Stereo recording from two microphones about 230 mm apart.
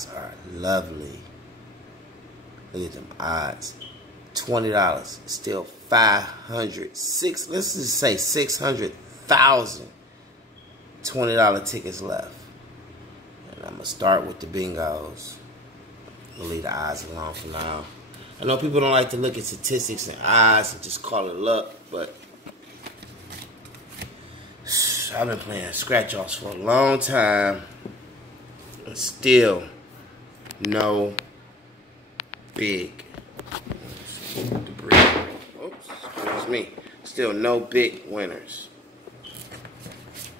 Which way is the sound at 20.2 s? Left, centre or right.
Right.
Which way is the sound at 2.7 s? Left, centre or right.
Centre.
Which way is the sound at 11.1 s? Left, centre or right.
Centre.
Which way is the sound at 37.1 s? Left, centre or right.
Centre.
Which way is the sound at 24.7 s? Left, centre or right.
Centre.